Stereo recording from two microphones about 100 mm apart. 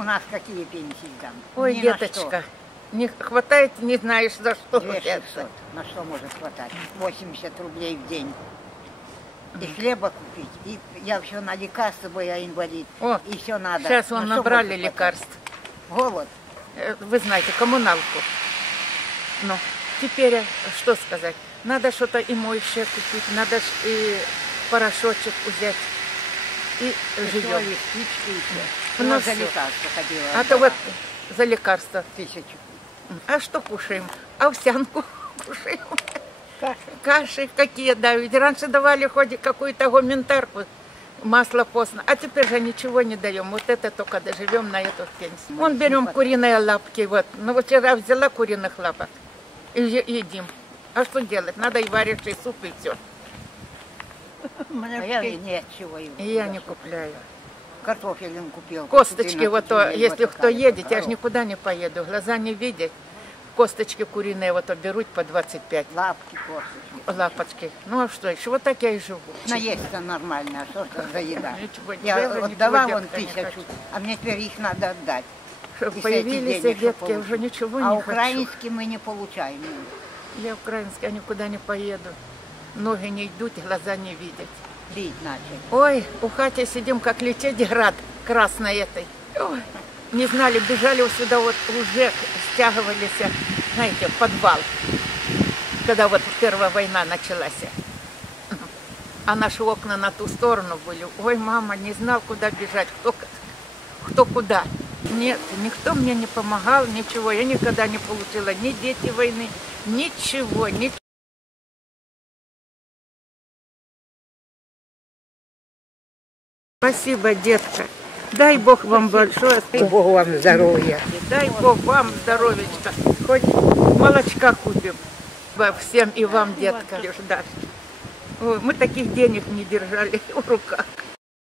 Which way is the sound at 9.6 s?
10° left (ahead or behind).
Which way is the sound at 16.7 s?
5° right (ahead or behind).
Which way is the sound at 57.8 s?
10° left (ahead or behind).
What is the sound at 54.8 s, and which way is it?
Speech, 5° left (ahead or behind).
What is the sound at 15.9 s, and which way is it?
Speech, 10° left (ahead or behind).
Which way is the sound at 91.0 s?
20° right (ahead or behind).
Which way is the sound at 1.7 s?
10° left (ahead or behind).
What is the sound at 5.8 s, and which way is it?
Speech, 5° left (ahead or behind).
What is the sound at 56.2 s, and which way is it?
Speech, 5° right (ahead or behind).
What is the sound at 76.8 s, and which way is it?
Speech, 5° right (ahead or behind).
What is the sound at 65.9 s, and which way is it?
Speech, 10° left (ahead or behind).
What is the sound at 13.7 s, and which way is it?
Speech, 5° right (ahead or behind).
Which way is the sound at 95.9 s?
Centre (ahead or behind).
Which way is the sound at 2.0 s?
5° right (ahead or behind).